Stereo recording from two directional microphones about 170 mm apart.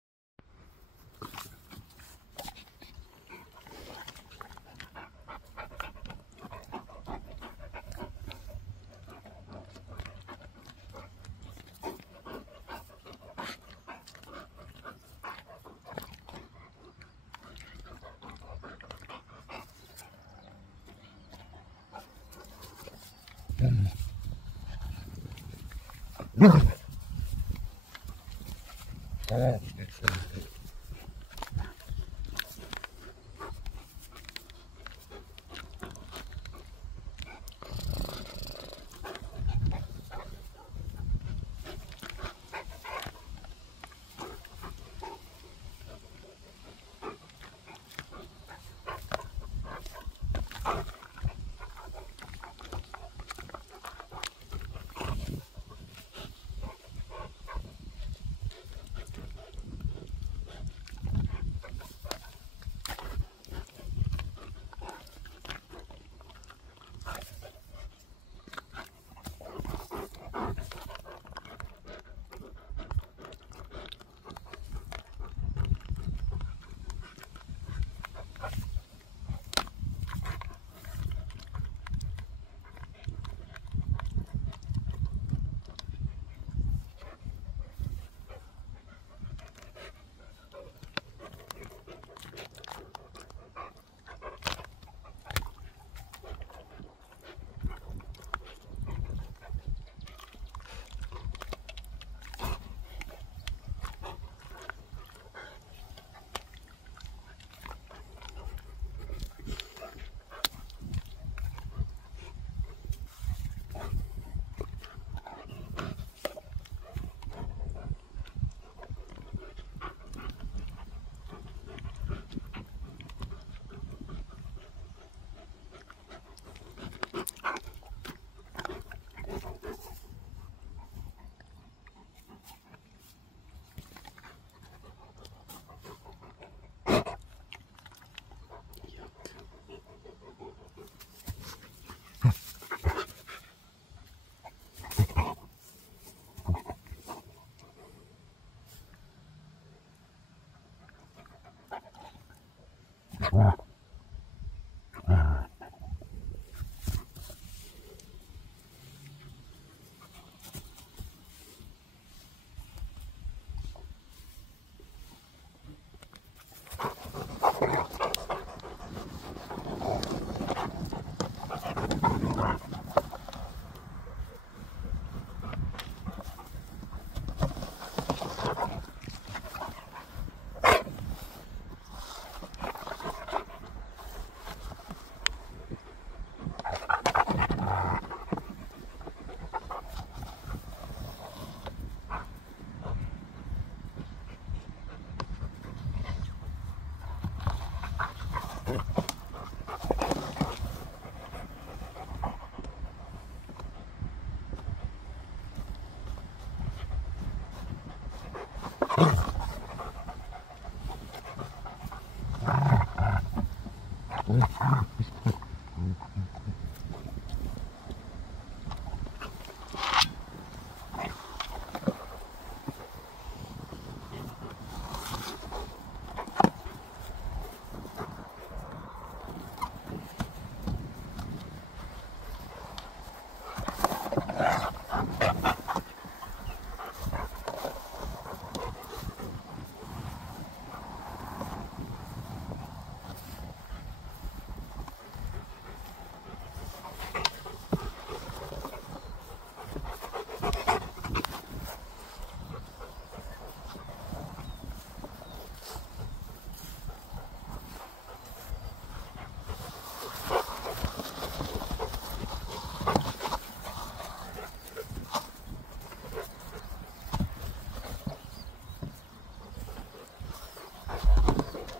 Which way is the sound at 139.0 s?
25° left (ahead or behind).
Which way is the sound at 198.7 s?
5° left (ahead or behind).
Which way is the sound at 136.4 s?
10° left (ahead or behind).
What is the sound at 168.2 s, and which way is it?
Dog, 5° left (ahead or behind).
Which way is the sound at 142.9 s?
Centre (ahead or behind).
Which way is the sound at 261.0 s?
Centre (ahead or behind).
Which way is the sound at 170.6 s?
10° right (ahead or behind).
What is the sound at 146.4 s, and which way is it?
Goat, 10° left (ahead or behind).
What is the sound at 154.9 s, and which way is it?
Wild animals, 15° left (ahead or behind).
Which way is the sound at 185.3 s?
15° right (ahead or behind).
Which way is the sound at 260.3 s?
Centre (ahead or behind).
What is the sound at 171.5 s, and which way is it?
Dog, centre (ahead or behind).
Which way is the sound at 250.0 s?
10° left (ahead or behind).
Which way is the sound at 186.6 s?
10° right (ahead or behind).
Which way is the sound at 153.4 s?
10° left (ahead or behind).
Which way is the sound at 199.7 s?
Centre (ahead or behind).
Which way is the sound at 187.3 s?
30° left (ahead or behind).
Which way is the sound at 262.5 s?
5° left (ahead or behind).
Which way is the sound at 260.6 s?
10° left (ahead or behind).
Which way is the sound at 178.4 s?
20° left (ahead or behind).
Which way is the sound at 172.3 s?
10° left (ahead or behind).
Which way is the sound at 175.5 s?
Centre (ahead or behind).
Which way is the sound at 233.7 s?
10° right (ahead or behind).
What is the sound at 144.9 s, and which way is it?
Dog, 5° left (ahead or behind).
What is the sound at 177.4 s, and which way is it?
Horse, 15° right (ahead or behind).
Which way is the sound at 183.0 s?
15° right (ahead or behind).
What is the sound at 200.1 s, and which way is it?
Clip-clop, 15° left (ahead or behind).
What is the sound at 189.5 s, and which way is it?
Chicken, 10° left (ahead or behind).